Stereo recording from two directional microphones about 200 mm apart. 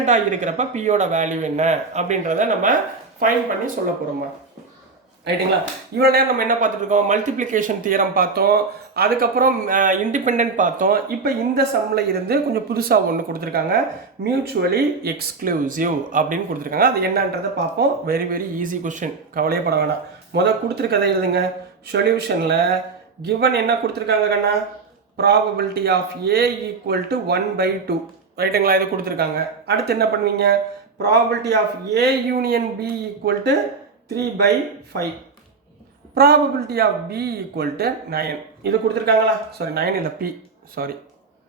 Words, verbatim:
இருக்கிறப்ப பியோட வேல்யூ என்ன அப்படின்றத நம்ம ஃபைண்ட் பண்ணி சொல்ல போகிறோமா ரைட்டுங்களா. இவ்வளோ நேரம் நம்ம என்ன பார்த்துட்டு இருக்கோம், மல்டிப்ளிகேஷன் தியரம் பார்த்தோம், அதுக்கப்புறம் இண்டிபெண்ட் பார்த்தோம். இப்போ இந்த சம்மில் இருந்து கொஞ்சம் புதுசாக ஒன்று கொடுத்துருக்காங்க, மியூச்சுவலி எக்ஸ்க்ளூசிவ் அப்படின்னு கொடுத்துருக்காங்க. அது என்னன்றதை பார்ப்போம். வெரி வெரி ஈஸி கொஸ்டின், கவலையே பட வேணாம். முதல் கொடுத்துருக்கதை எழுதுங்க. சொல்யூஷனில் கிவன் என்ன கொடுத்துருக்காங்க கண்ணா, probability of A equal to one by two ரைட்டுங்களா, இதை கொடுத்துருக்காங்க. அடுத்து என்ன பண்ணுவீங்க, probability of A union B equal to three by five, probability of B equal to nine. இது கொடுத்துருக்காங்களா, சாரி நைன் இல்லை பி, சாரி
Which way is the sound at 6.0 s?
50° right (ahead or behind).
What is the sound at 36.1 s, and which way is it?
Speech, 50° right (ahead or behind).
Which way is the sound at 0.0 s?
40° right (ahead or behind).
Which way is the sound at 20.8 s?
55° right (ahead or behind).